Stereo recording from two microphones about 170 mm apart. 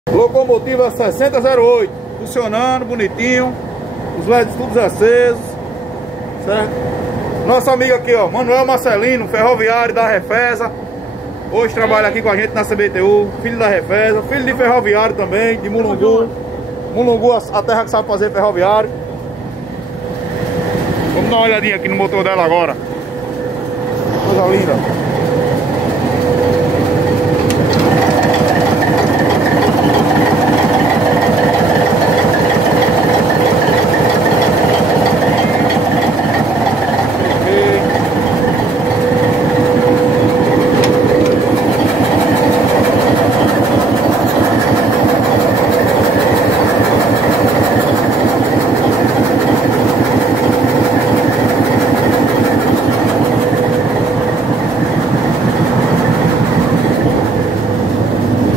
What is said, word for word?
Locomotiva sessenta zero oito, funcionando, bonitinho. Os L E Ds todos acesos, certo? Nosso amigo aqui, ó, Manuel Marcelino, ferroviário da Refesa. Hoje trabalha aqui com a gente na C B T U, filho da Refesa, filho de ferroviário também, de Mulungu. Mulungu, a terra que sabe fazer ferroviário. Vamos dar uma olhadinha aqui no motor dela agora. Coisa linda.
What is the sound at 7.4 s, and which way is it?
Speech, 15° left (ahead or behind).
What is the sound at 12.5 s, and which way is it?
Speech, 20° left (ahead or behind).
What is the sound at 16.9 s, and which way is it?
Speech, 15° left (ahead or behind).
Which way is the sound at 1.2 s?
15° left (ahead or behind).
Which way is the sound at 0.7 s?
25° left (ahead or behind).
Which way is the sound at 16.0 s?
35° left (ahead or behind).